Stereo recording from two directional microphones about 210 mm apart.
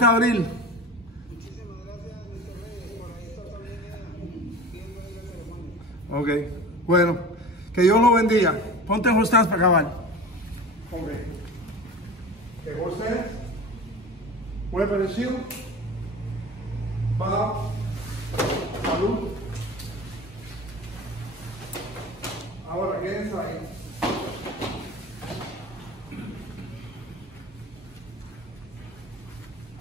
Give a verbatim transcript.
Abril. Muchísimas gracias, mister Reyes. Por ahí está también viendo la ceremonia. Ok, bueno, que Dios lo bendiga. Ponte en Hostas para acabar. Ok. Que Hostas, muy parecido. Va. Salud. Ahora quédense ahí.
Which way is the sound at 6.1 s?
50° left (ahead or behind).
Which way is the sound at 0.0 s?
50° left (ahead or behind).